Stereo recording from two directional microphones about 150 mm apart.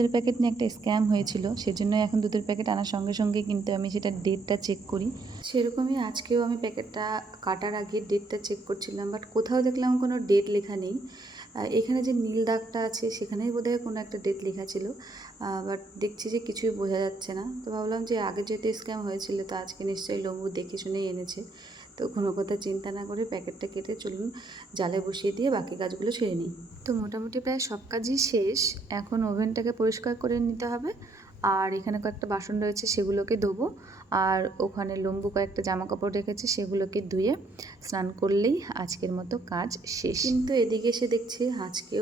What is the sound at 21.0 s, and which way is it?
A woman's voice, 30° right (ahead or behind).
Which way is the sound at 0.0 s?
30° right (ahead or behind).